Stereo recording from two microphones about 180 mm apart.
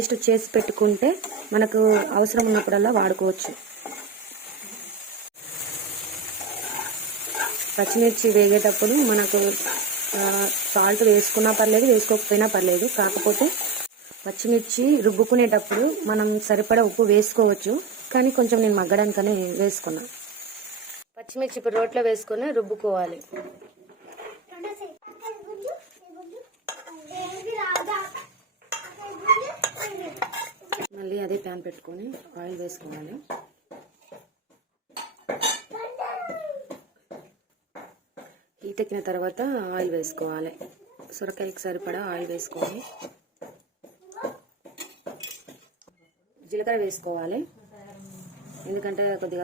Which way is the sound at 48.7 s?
50° right (ahead or behind).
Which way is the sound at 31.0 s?
60° right (ahead or behind).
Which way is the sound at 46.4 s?
50° right (ahead or behind).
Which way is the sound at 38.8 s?
55° right (ahead or behind).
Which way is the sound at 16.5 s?
70° right (ahead or behind).